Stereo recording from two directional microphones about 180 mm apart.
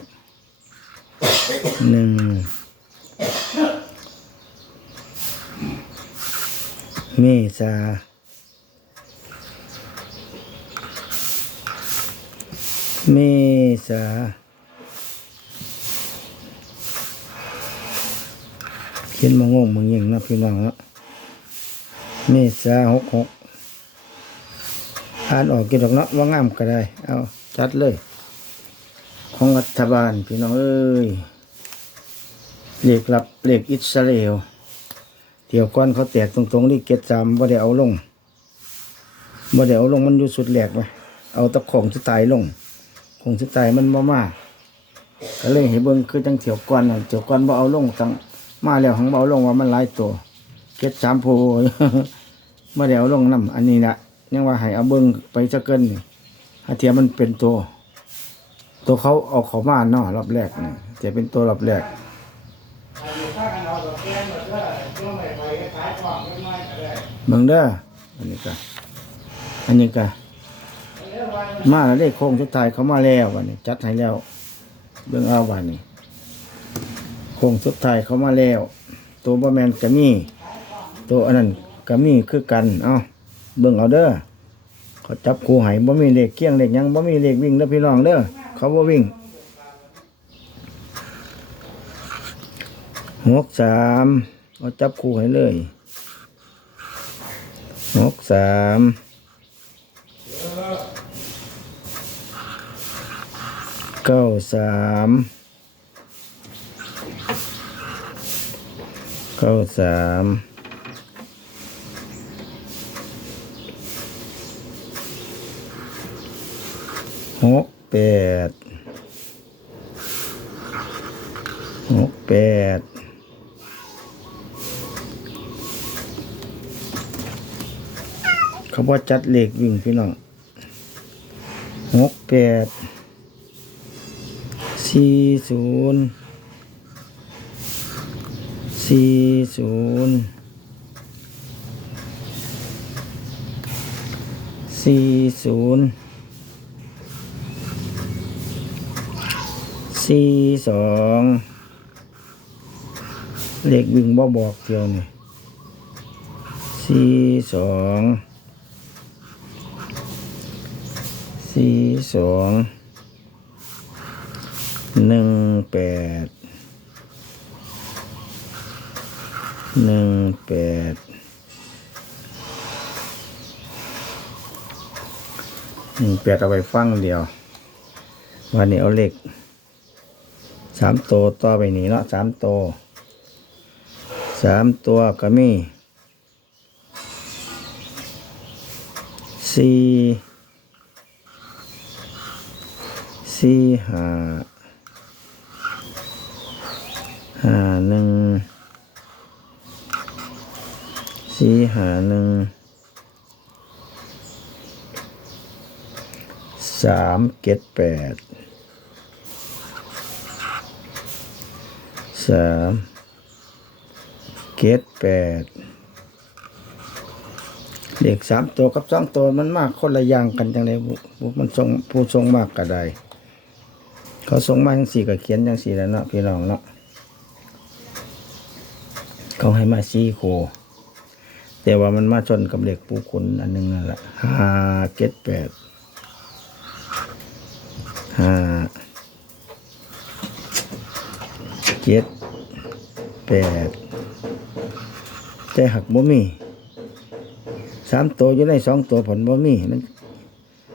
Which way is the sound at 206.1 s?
55° left (ahead or behind).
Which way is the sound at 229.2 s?
55° left (ahead or behind).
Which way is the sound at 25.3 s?
50° left (ahead or behind).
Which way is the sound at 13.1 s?
45° left (ahead or behind).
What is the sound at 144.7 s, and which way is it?
Speech, 55° left (ahead or behind).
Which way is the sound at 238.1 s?
55° left (ahead or behind).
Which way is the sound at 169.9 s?
50° left (ahead or behind).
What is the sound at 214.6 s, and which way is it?
Speech, 55° left (ahead or behind).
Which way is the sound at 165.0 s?
50° left (ahead or behind).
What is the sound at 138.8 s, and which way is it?
Speech, 45° left (ahead or behind).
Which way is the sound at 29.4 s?
20° left (ahead or behind).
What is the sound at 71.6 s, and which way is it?
Speech, 30° left (ahead or behind).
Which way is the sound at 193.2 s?
50° left (ahead or behind).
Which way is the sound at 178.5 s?
55° left (ahead or behind).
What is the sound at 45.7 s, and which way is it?
Speech, 20° left (ahead or behind).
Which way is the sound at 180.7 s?
50° left (ahead or behind).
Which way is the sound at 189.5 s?
50° left (ahead or behind).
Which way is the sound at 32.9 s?
30° left (ahead or behind).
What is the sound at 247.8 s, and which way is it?
Speech, 55° left (ahead or behind).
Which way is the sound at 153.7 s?
50° left (ahead or behind).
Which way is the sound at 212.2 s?
55° left (ahead or behind).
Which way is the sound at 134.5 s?
50° left (ahead or behind).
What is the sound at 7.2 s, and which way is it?
Speech, 45° left (ahead or behind).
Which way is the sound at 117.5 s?
55° left (ahead or behind).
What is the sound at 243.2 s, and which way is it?
Speech, 50° left (ahead or behind).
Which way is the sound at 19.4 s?
50° left (ahead or behind).